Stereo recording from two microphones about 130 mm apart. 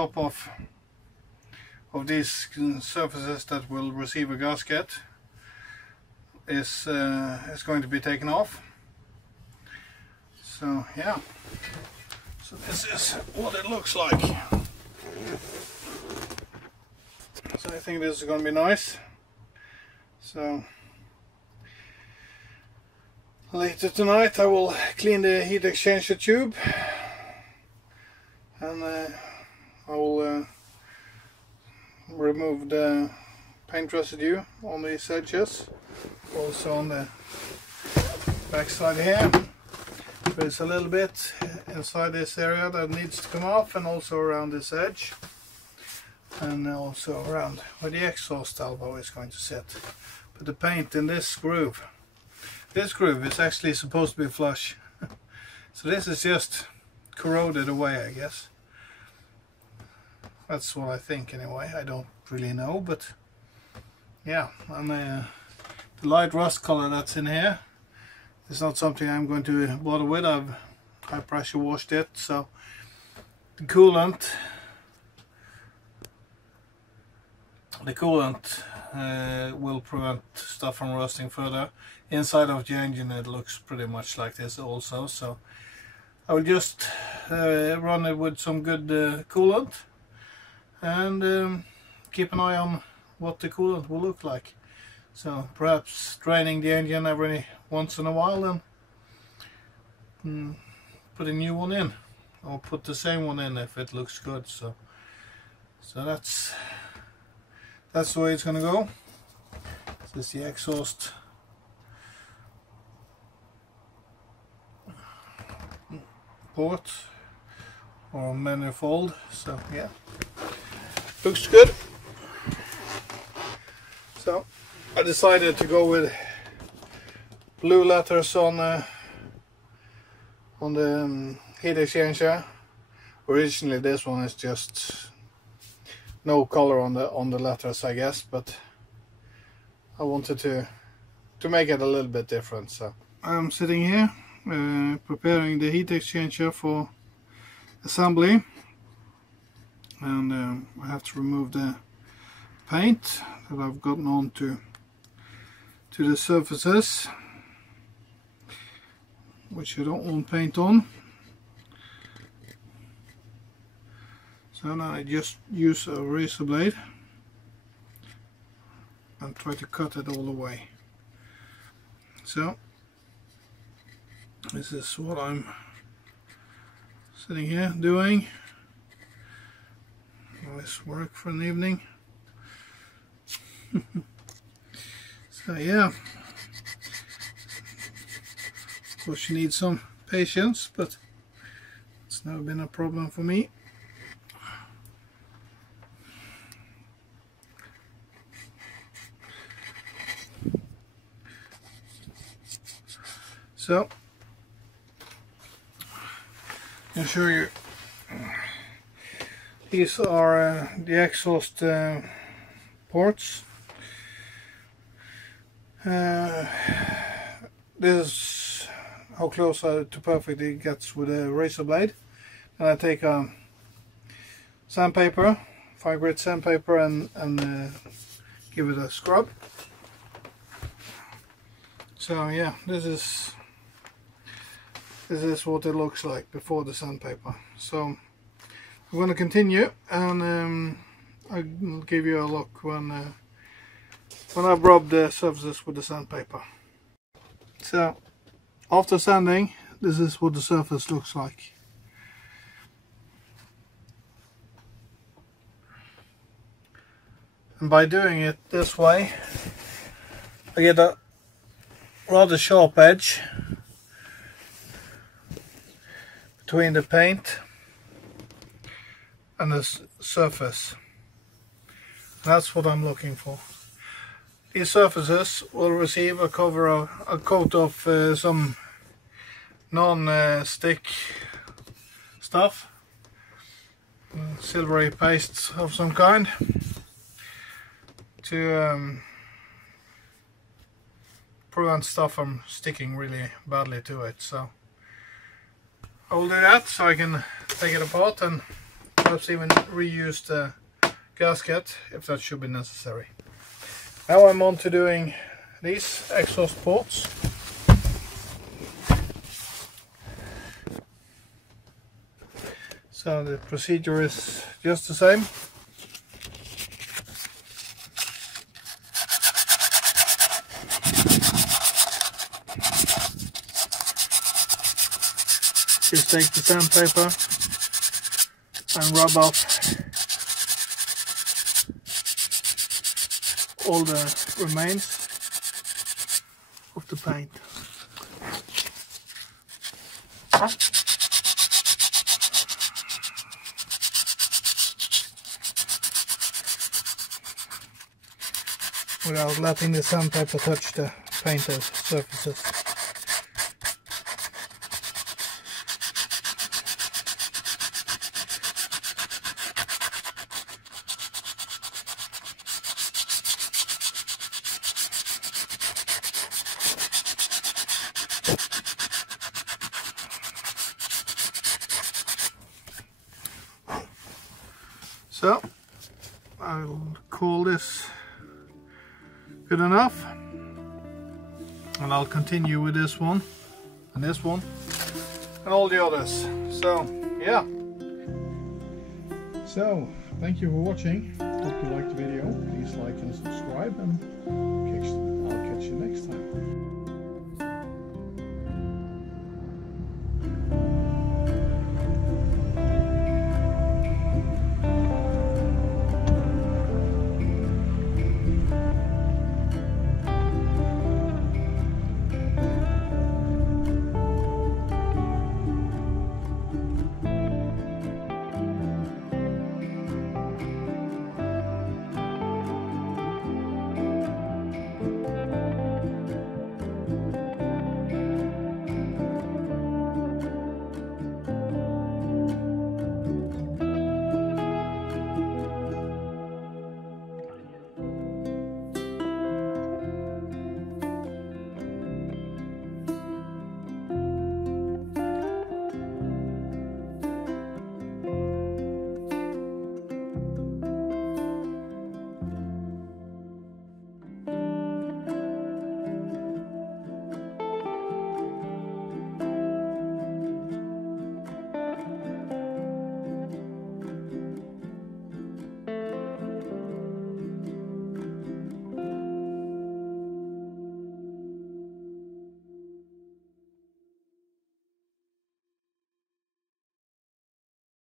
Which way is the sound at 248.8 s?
10° left (ahead or behind).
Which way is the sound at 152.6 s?
15° right (ahead or behind).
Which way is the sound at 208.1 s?
Centre (ahead or behind).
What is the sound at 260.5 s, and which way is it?
Speech, 20° left (ahead or behind).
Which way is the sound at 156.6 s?
Centre (ahead or behind).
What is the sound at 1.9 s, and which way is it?
Speech, 10° left (ahead or behind).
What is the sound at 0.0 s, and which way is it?
Speech, 10° left (ahead or behind).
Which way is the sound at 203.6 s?
5° left (ahead or behind).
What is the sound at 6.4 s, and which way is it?
Speech, 10° left (ahead or behind).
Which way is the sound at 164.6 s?
10° right (ahead or behind).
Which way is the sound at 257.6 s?
5° left (ahead or behind).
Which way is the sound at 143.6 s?
5° left (ahead or behind).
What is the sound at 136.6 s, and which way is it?
Speech, 10° left (ahead or behind).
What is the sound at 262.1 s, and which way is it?
Speech, 30° left (ahead or behind).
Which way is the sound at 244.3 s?
5° right (ahead or behind).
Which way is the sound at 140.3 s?
10° left (ahead or behind).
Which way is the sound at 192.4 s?
10° left (ahead or behind).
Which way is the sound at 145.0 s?
Centre (ahead or behind).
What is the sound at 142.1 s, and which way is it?
Speech, 5° left (ahead or behind).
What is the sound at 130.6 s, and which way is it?
Speech, 5° right (ahead or behind).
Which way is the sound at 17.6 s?
5° right (ahead or behind).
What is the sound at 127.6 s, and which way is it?
Speech, centre (ahead or behind).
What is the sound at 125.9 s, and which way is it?
Speech, 10° right (ahead or behind).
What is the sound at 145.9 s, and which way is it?
Speech, 10° left (ahead or behind).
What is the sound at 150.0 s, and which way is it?
Speech, 5° right (ahead or behind).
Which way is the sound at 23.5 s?
5° right (ahead or behind).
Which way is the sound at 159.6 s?
10° left (ahead or behind).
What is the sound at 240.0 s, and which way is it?
Speech, 15° left (ahead or behind).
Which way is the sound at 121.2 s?
Centre (ahead or behind).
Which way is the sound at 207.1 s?
5° right (ahead or behind).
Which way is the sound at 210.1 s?
5° right (ahead or behind).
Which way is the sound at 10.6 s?
10° left (ahead or behind).